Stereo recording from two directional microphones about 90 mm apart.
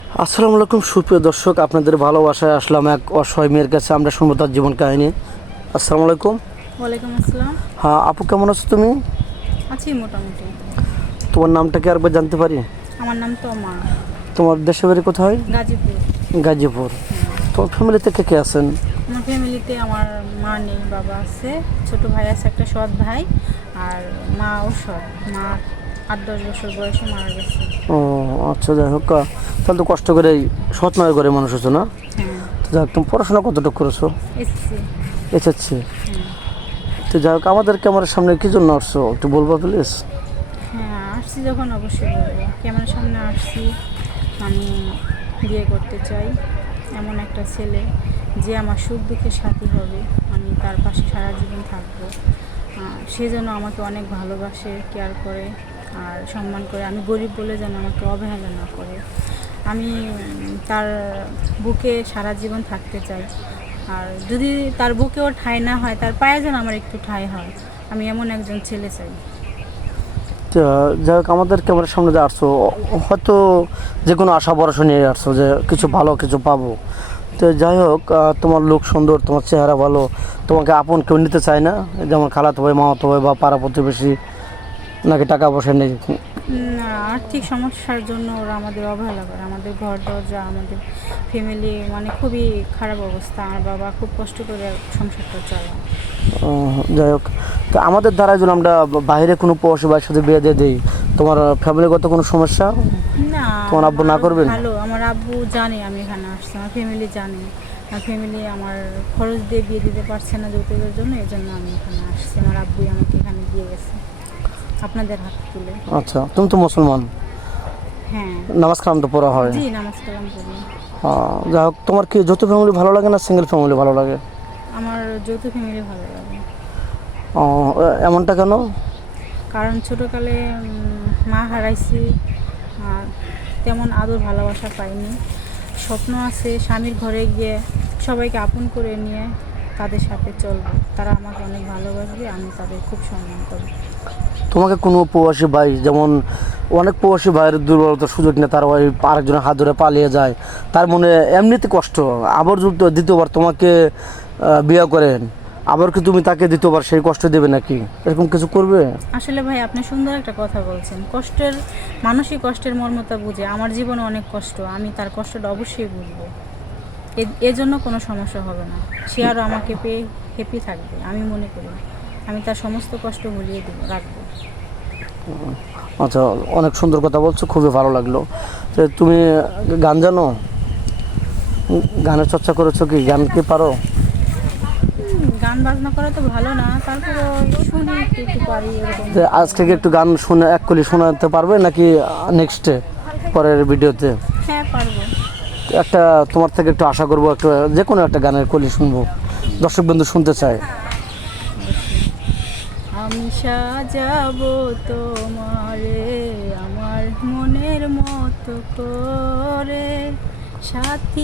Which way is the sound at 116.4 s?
40° right (ahead or behind).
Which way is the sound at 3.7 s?
40° right (ahead or behind).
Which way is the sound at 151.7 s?
15° right (ahead or behind).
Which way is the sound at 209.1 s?
30° right (ahead or behind).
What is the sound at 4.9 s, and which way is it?
Speech, 25° right (ahead or behind).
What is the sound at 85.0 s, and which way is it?
Speech, 40° right (ahead or behind).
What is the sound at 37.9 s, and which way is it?
Speech, 35° right (ahead or behind).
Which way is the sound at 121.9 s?
40° right (ahead or behind).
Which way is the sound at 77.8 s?
15° right (ahead or behind).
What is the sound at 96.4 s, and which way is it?
Speech, 40° right (ahead or behind).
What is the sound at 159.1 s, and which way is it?
Speech, 25° right (ahead or behind).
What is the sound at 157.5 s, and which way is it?
Speech, 40° right (ahead or behind).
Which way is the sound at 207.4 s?
25° right (ahead or behind).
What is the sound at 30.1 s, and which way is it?
Speech, 35° right (ahead or behind).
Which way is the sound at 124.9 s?
25° right (ahead or behind).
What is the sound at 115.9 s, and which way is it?
Speech, 25° right (ahead or behind).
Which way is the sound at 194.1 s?
25° right (ahead or behind).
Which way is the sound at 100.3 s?
40° right (ahead or behind).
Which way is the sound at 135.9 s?
40° right (ahead or behind).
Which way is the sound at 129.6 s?
20° right (ahead or behind).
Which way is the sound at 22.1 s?
15° right (ahead or behind).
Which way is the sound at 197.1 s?
25° right (ahead or behind).